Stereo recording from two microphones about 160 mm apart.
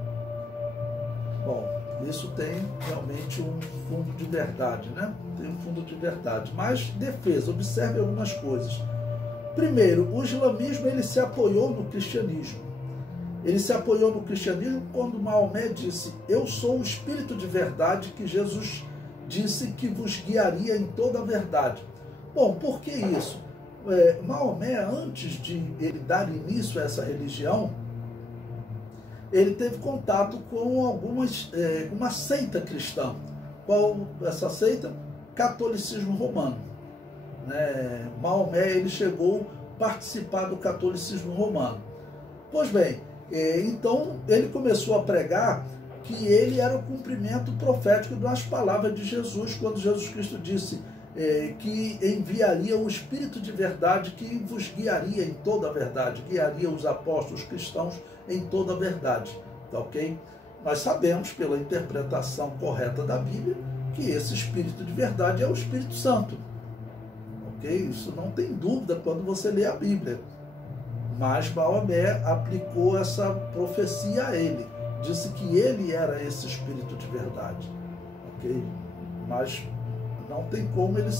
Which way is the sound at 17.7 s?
15° left (ahead or behind).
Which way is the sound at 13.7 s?
15° left (ahead or behind).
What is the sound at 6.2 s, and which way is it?
Speech, 15° left (ahead or behind).